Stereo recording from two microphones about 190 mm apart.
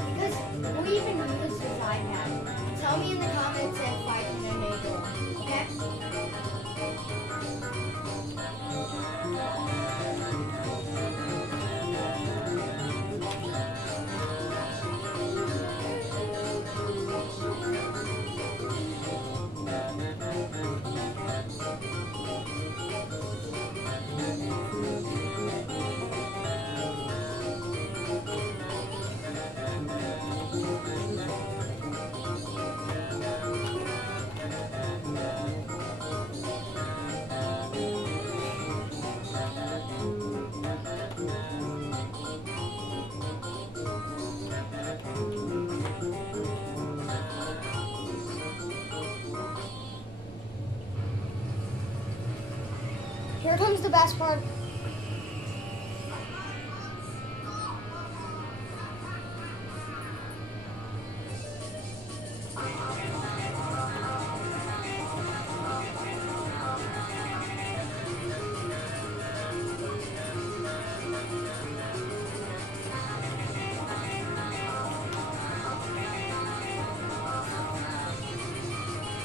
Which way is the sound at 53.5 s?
20° left (ahead or behind).